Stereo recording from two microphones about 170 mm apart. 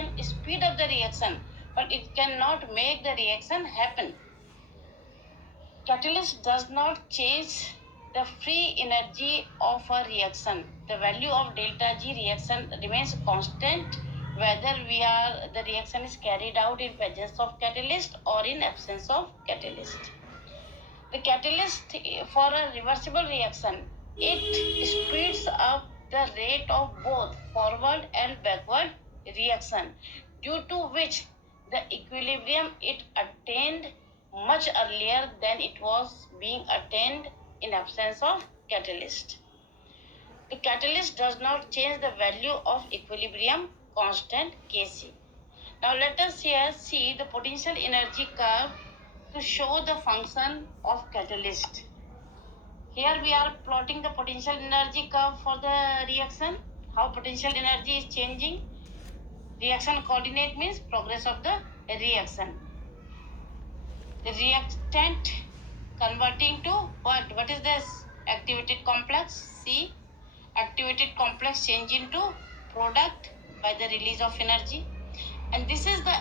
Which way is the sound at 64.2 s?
55° left (ahead or behind).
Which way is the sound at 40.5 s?
45° left (ahead or behind).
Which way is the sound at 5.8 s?
50° left (ahead or behind).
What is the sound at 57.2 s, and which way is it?
A woman's voice, 50° left (ahead or behind).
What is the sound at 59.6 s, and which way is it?
A woman's voice, 50° left (ahead or behind).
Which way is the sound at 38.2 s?
45° left (ahead or behind).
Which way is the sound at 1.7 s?
45° left (ahead or behind).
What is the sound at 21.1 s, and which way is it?
A woman's voice, 50° left (ahead or behind).